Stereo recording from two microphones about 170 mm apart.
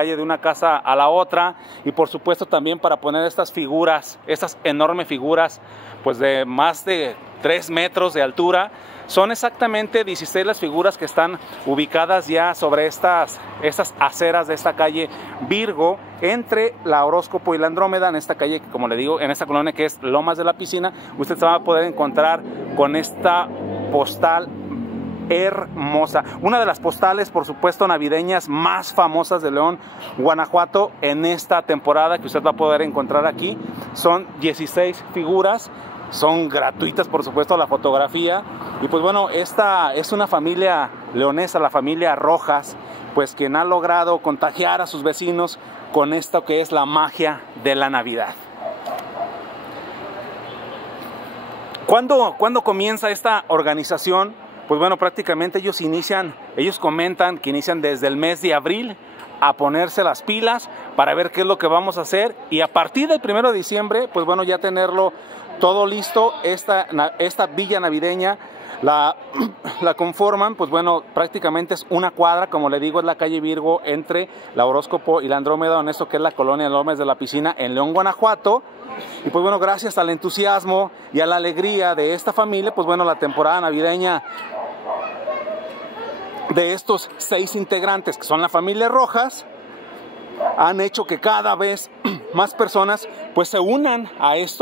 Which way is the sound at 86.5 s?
25° right (ahead or behind).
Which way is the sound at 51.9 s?
15° right (ahead or behind).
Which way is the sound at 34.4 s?
10° right (ahead or behind).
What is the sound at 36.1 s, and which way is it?
Speech, 25° right (ahead or behind).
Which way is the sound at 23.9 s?
20° right (ahead or behind).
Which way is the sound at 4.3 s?
Centre (ahead or behind).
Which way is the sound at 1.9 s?
20° right (ahead or behind).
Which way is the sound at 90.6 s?
20° right (ahead or behind).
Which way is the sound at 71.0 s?
25° right (ahead or behind).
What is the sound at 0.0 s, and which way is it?
Speech, 15° right (ahead or behind).